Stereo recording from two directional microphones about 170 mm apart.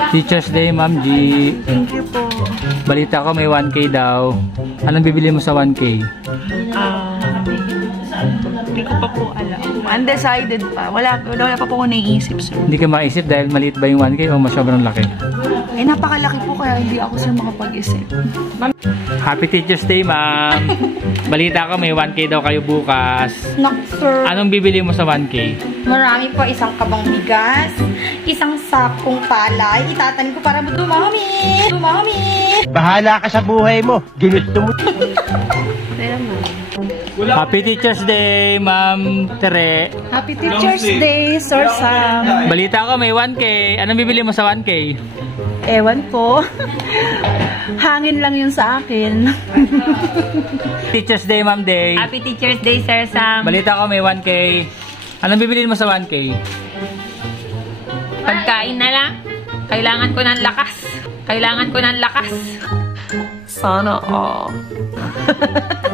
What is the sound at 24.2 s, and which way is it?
Music, 5° left (ahead or behind).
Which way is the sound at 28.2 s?
20° left (ahead or behind).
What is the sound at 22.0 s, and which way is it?
A man's voice, 5° left (ahead or behind).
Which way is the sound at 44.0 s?
20° left (ahead or behind).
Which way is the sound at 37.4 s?
15° left (ahead or behind).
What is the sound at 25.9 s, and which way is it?
A woman's voice, 25° left (ahead or behind).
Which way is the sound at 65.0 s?
15° left (ahead or behind).